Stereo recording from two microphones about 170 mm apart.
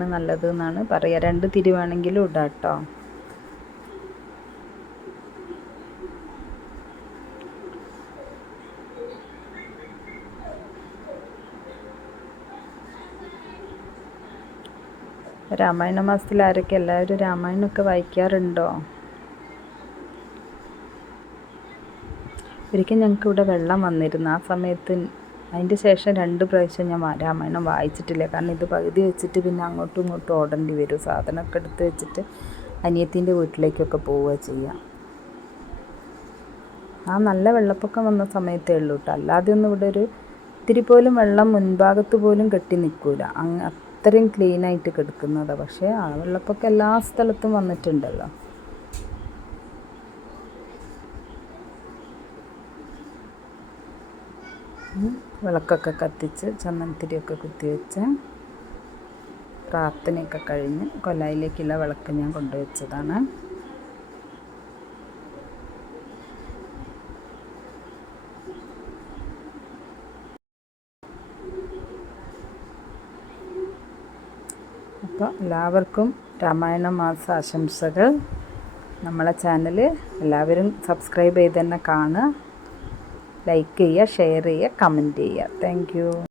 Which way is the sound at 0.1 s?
5° left (ahead or behind).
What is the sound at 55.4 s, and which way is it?
A woman's voice, 10° left (ahead or behind).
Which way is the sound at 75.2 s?
15° left (ahead or behind).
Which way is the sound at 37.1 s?
10° left (ahead or behind).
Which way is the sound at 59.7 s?
20° left (ahead or behind).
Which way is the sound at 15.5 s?
10° left (ahead or behind).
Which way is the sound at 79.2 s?
15° left (ahead or behind).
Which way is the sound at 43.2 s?
15° left (ahead or behind).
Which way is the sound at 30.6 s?
15° left (ahead or behind).